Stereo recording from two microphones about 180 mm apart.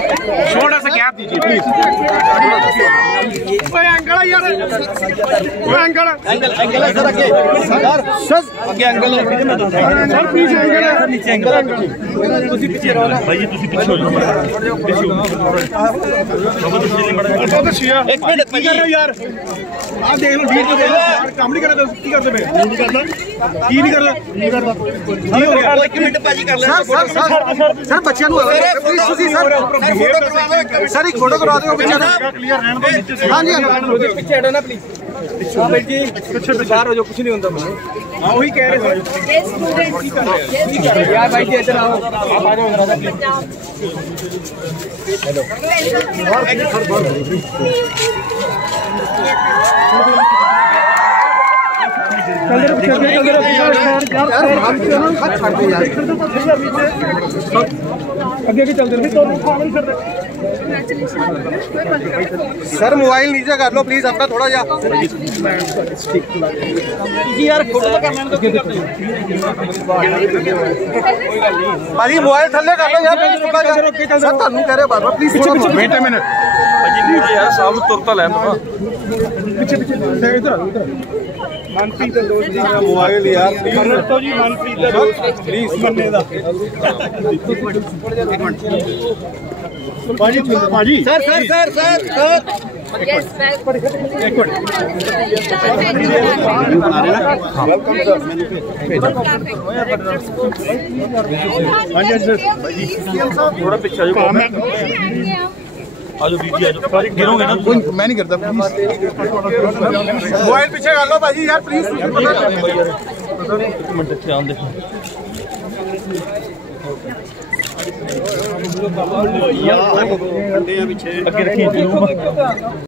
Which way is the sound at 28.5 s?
60° right (ahead or behind).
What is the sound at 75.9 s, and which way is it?
Speech, 15° left (ahead or behind).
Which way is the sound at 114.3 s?
40° left (ahead or behind).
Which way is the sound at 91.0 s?
60° right (ahead or behind).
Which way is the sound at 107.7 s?
20° left (ahead or behind).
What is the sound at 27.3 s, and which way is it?
Speech, 40° right (ahead or behind).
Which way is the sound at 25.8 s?
70° right (ahead or behind).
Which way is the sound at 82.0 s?
45° right (ahead or behind).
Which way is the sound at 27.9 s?
20° right (ahead or behind).